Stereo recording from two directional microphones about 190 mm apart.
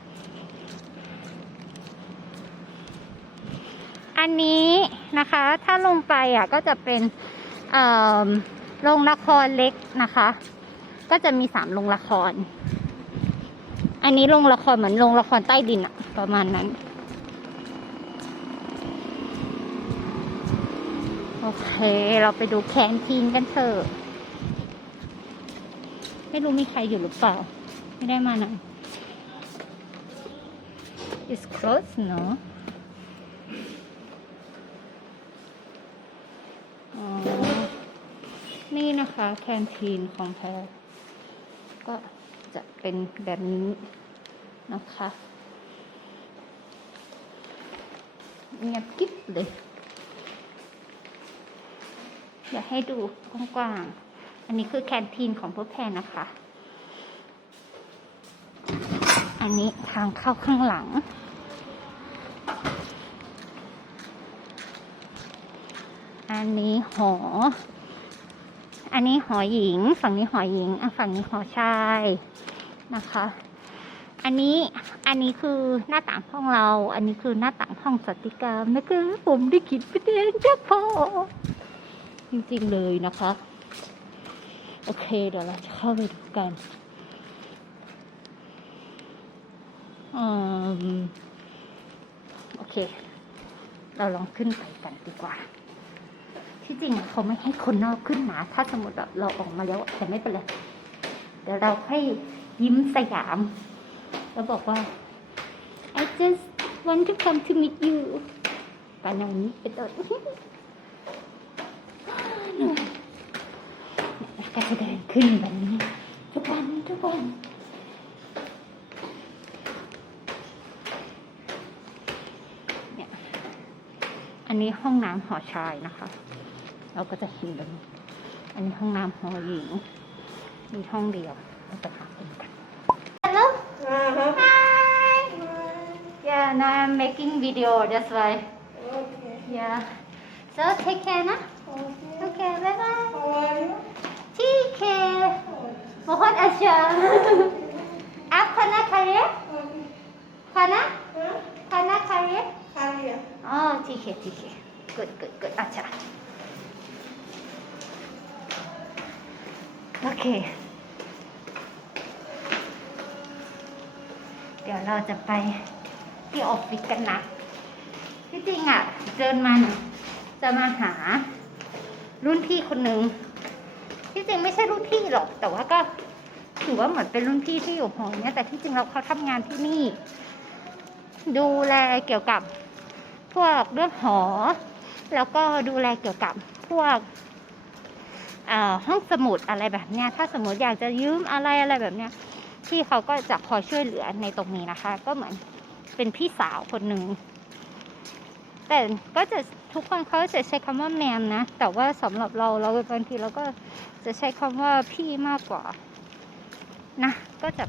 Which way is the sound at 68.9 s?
10° left (ahead or behind).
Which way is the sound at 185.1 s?
10° left (ahead or behind).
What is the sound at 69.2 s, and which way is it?
A woman's voice, 5° left (ahead or behind).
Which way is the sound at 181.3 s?
15° left (ahead or behind).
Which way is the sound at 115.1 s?
35° left (ahead or behind).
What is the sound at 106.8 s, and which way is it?
Speech, 30° left (ahead or behind).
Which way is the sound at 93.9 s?
20° left (ahead or behind).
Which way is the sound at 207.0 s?
10° left (ahead or behind).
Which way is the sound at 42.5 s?
15° left (ahead or behind).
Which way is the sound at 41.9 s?
25° left (ahead or behind).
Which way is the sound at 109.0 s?
25° left (ahead or behind).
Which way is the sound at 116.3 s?
25° left (ahead or behind).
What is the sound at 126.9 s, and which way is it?
Speech, 25° left (ahead or behind).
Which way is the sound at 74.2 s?
5° right (ahead or behind).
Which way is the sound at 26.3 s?
35° left (ahead or behind).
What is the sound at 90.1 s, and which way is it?
Speech, 30° left (ahead or behind).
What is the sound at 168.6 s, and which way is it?
Speech, 10° left (ahead or behind).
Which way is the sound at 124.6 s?
Centre (ahead or behind).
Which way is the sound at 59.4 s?
25° left (ahead or behind).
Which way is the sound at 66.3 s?
15° left (ahead or behind).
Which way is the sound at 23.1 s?
20° left (ahead or behind).